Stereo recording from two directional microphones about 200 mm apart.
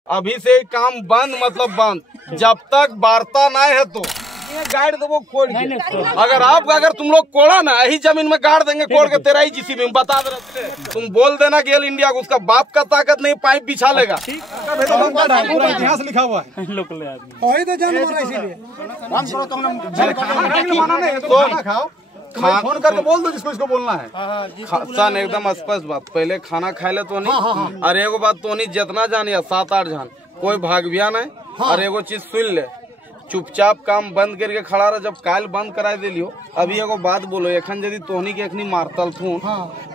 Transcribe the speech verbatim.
अभी से काम बंद मतलब बंद, जब तक वार्ता ना है तो ये गाड़ दो खोल के। अगर आप अगर तुम लोग कोड़ा ना यही जमीन में गाड़ देंगे खोल के, तेरा ही जिसी में बता दे। तुम बोल देना गेल इंडिया को उसका बाप का ताकत नहीं पाइप बिछा लेगा। इतिहास लिखा हुआ है फोन करके बोल दो जिसको इसको बोलना है। सन एकदम स्पष्ट बात, पहले खाना खाए ले तो नहीं। और एगो बात तो नहीं, जितना जानिए सात आठ जान कोई भागविया नहीं। और एगो चीज सुन ले, चुपचाप काम बंद करके खड़ा रह। जब काल बंद करा दिलियो, अभी एगो बात बोलो, एखन यदि तोहनी के एखनी मारतल थून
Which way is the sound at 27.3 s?
25° right (ahead or behind).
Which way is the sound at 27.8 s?
10° right (ahead or behind).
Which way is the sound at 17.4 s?
50° right (ahead or behind).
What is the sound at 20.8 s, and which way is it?
Speech, centre (ahead or behind).